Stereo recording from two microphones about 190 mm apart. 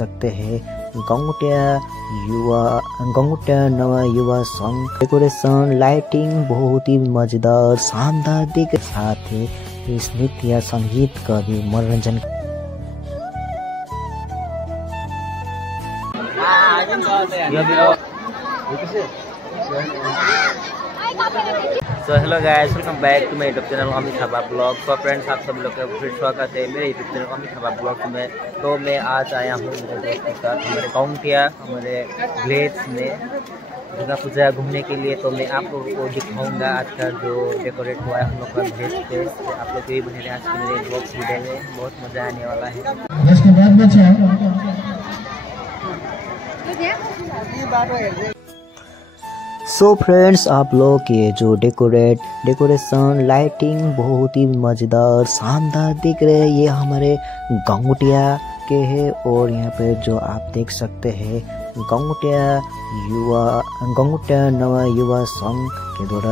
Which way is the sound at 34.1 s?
10° right (ahead or behind).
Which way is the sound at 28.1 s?
10° right (ahead or behind).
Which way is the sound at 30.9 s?
10° right (ahead or behind).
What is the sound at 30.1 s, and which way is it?
Speech, 45° right (ahead or behind).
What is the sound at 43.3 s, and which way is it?
A man's voice, 60° left (ahead or behind).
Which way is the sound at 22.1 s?
10° right (ahead or behind).